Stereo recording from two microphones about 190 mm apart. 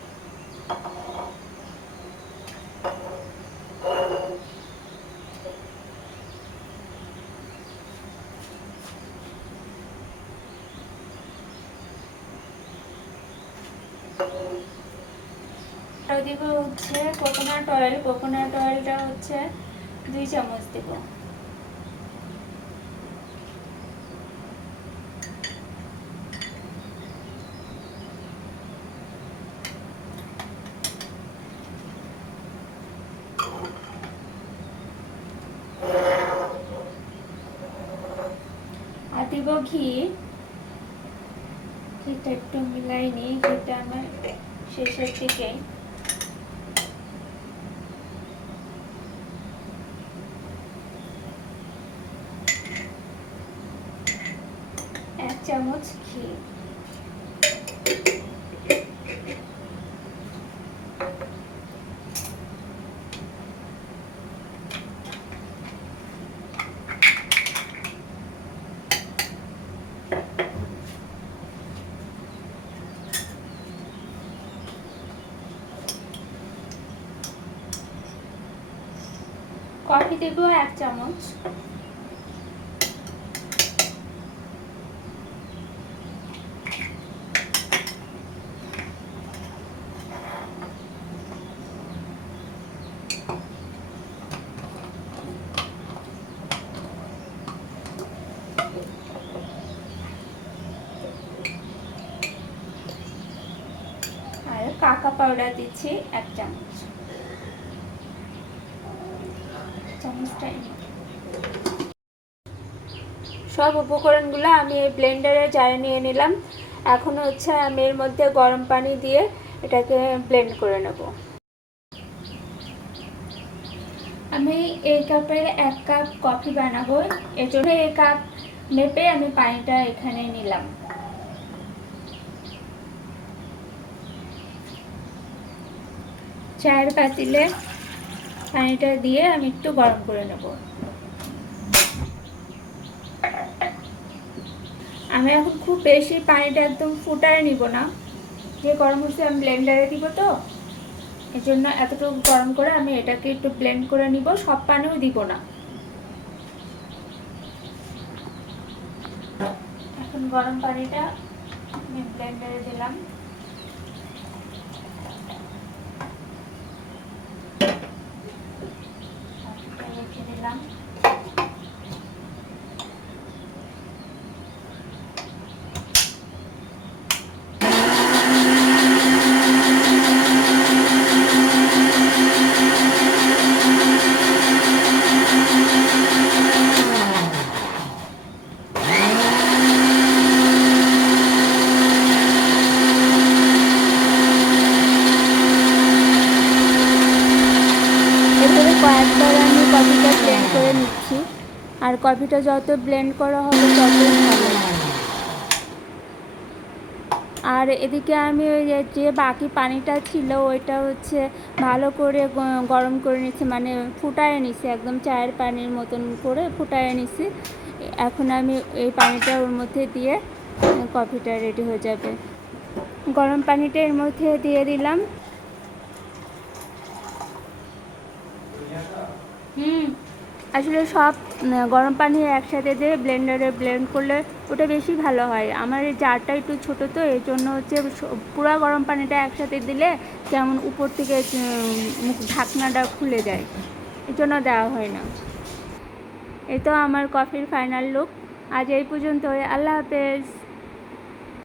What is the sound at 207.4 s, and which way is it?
A woman's voice, centre (ahead or behind).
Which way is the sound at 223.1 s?
Centre (ahead or behind).